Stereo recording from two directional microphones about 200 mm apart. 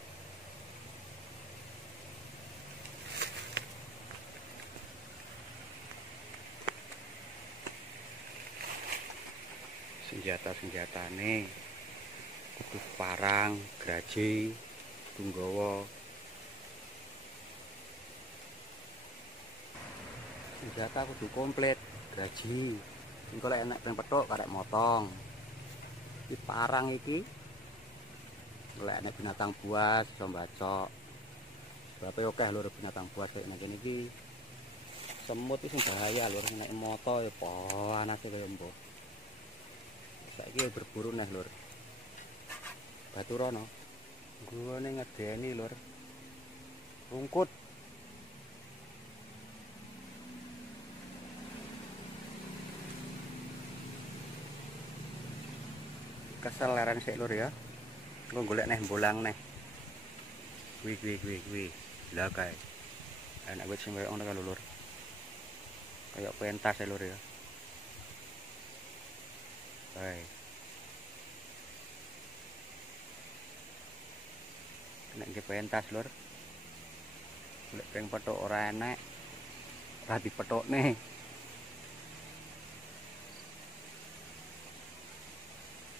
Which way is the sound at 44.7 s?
15° left (ahead or behind).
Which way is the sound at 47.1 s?
10° left (ahead or behind).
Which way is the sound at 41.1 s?
25° left (ahead or behind).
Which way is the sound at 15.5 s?
Centre (ahead or behind).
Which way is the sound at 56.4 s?
10° left (ahead or behind).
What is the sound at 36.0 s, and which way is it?
Speech, 30° left (ahead or behind).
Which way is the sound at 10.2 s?
20° right (ahead or behind).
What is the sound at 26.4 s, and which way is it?
Speech, 20° left (ahead or behind).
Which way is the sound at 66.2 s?
Centre (ahead or behind).